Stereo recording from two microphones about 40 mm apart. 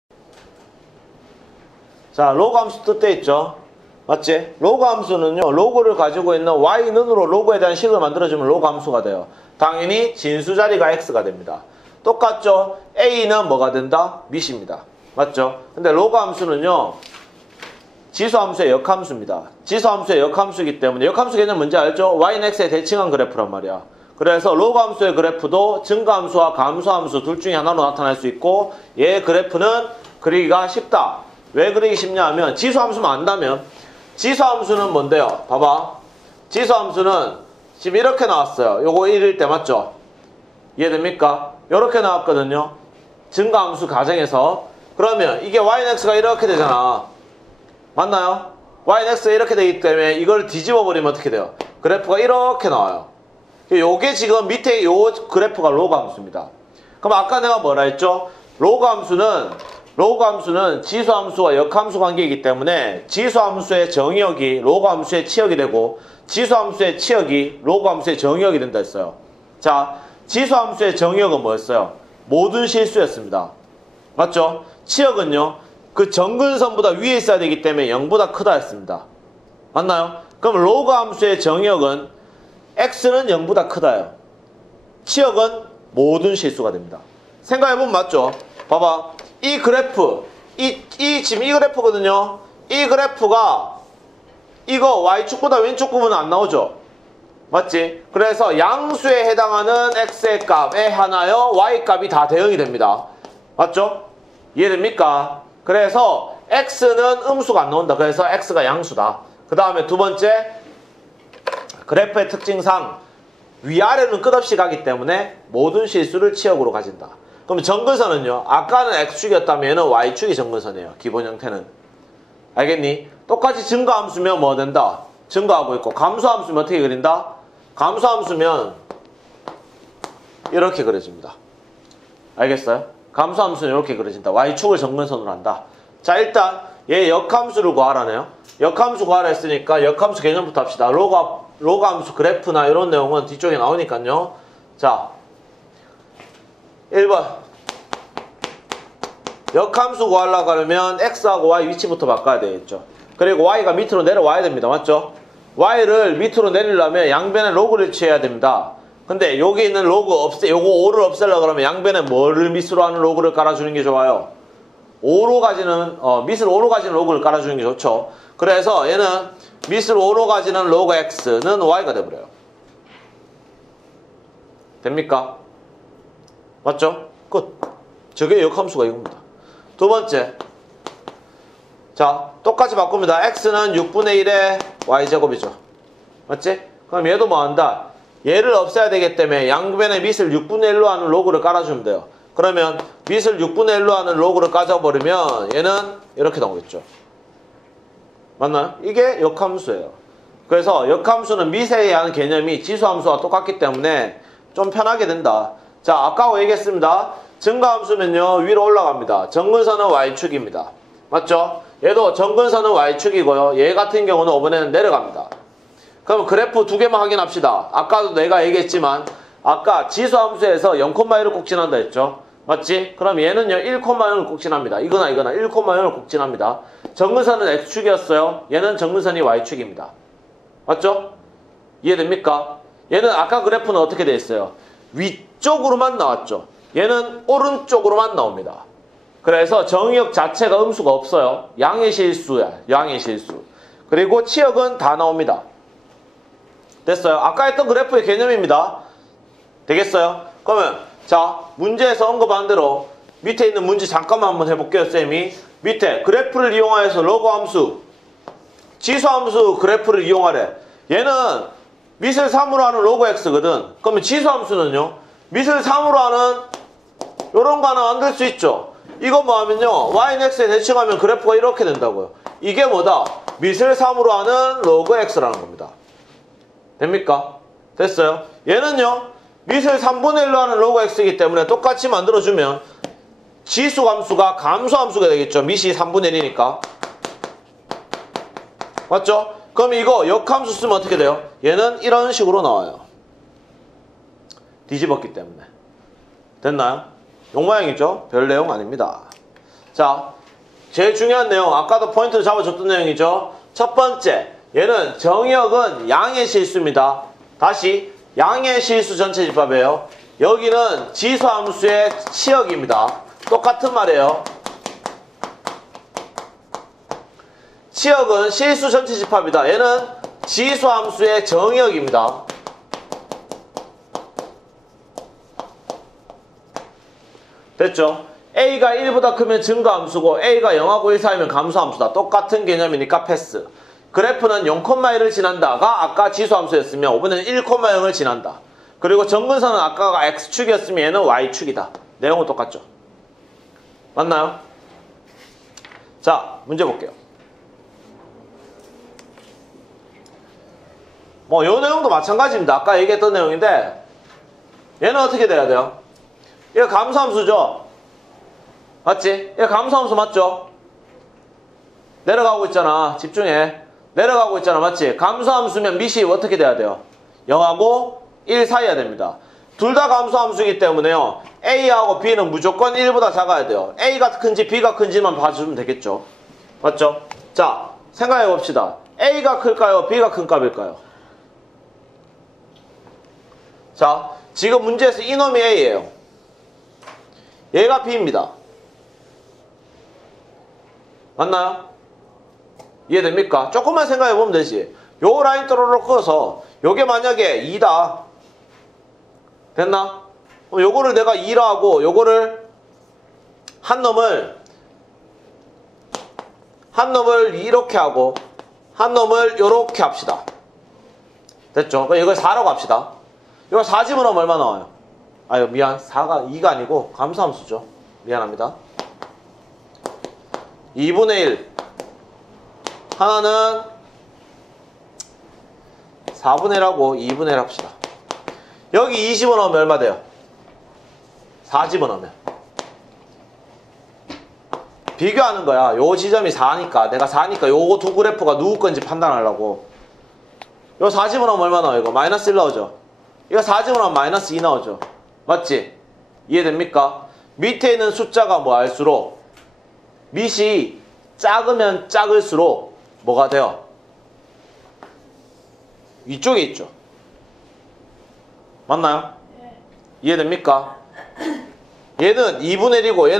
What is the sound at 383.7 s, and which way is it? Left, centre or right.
A man's voice, centre.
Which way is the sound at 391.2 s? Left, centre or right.
Centre.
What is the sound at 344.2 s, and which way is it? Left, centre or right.
Speech, centre.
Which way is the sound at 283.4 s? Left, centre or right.
Centre.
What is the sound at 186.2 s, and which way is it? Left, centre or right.
A man's voice, centre.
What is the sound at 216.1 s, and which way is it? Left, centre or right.
A man's voice, centre.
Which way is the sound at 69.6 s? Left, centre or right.
Centre.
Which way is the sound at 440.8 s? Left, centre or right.
Centre.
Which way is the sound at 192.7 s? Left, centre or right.
Centre.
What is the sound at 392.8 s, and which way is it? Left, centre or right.
A man's voice, centre.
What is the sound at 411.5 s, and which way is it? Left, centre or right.
A man's voice, centre.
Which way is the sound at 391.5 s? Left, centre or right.
Centre.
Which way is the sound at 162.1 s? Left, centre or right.
Centre.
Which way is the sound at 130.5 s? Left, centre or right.
Centre.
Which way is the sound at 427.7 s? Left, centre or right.
Centre.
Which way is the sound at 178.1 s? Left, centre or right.
Centre.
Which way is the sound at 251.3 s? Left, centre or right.
Centre.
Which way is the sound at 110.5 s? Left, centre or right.
Centre.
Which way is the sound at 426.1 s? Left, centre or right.
Centre.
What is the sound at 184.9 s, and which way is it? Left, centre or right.
A man's voice, centre.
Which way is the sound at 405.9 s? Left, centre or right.
Centre.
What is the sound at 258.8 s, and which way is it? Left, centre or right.
A man's voice, centre.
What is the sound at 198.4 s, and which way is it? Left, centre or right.
A man's voice, centre.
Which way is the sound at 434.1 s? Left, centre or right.
Centre.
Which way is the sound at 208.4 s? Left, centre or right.
Centre.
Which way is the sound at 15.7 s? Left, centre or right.
Centre.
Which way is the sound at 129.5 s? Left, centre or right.
Centre.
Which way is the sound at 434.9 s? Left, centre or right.
Centre.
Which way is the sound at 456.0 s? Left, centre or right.
Centre.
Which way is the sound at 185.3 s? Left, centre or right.
Centre.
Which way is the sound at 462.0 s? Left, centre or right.
Centre.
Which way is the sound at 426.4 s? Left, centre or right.
Centre.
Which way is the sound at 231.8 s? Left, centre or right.
Centre.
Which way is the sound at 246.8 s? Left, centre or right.
Centre.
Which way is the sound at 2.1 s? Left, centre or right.
Centre.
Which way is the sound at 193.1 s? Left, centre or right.
Centre.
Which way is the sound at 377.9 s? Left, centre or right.
Centre.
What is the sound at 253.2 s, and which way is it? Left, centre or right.
A man's voice, centre.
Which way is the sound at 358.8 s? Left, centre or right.
Centre.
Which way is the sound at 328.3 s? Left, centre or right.
Centre.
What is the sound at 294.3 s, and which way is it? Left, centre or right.
A man's voice, centre.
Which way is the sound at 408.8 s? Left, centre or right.
Centre.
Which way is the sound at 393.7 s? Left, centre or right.
Centre.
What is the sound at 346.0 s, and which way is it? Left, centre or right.
A man's voice, centre.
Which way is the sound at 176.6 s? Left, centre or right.
Centre.